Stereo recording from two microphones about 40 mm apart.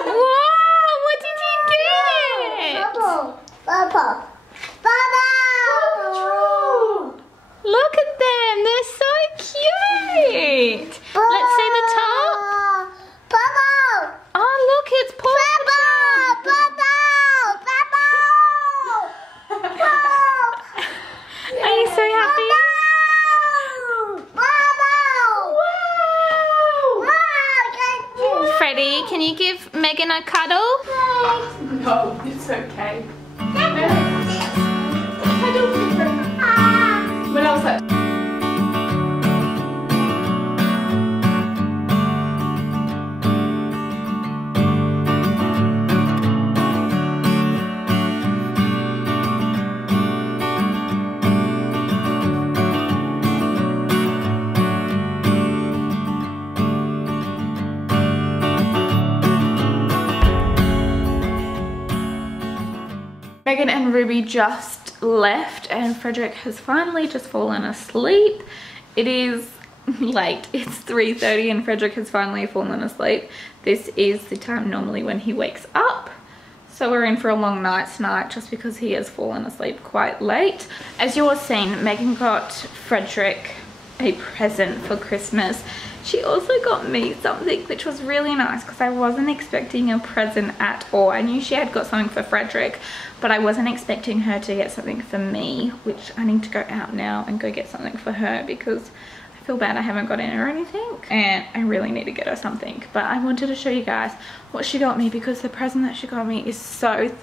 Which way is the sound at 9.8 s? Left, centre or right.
Centre.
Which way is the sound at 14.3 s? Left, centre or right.
Centre.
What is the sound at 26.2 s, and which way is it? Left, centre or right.
Howl, centre.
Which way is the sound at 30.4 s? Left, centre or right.
Centre.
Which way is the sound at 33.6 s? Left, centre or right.
Centre.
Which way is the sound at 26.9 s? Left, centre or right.
Centre.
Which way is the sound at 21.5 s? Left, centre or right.
Centre.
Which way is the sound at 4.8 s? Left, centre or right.
Centre.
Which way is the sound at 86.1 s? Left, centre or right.
Centre.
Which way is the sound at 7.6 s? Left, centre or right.
Centre.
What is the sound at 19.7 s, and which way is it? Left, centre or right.
Laughter, centre.